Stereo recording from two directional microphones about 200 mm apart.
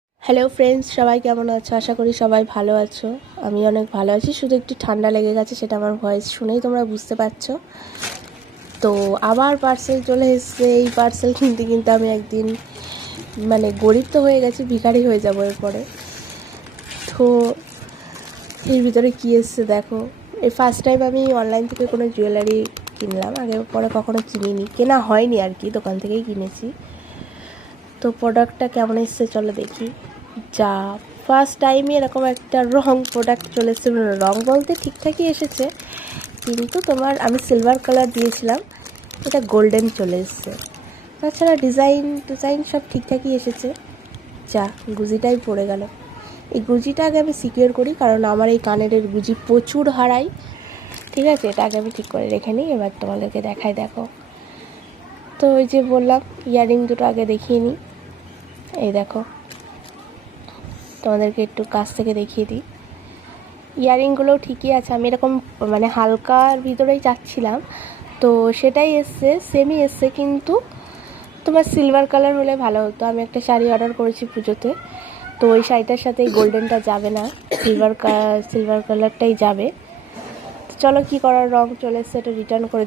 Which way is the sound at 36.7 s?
15° right (ahead or behind).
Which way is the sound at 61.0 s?
10° right (ahead or behind).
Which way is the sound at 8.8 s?
15° right (ahead or behind).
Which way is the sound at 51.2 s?
5° right (ahead or behind).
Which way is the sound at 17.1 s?
15° right (ahead or behind).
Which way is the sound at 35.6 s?
10° right (ahead or behind).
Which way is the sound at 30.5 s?
10° right (ahead or behind).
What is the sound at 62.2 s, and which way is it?
A woman's voice, 10° right (ahead or behind).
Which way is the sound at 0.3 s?
30° right (ahead or behind).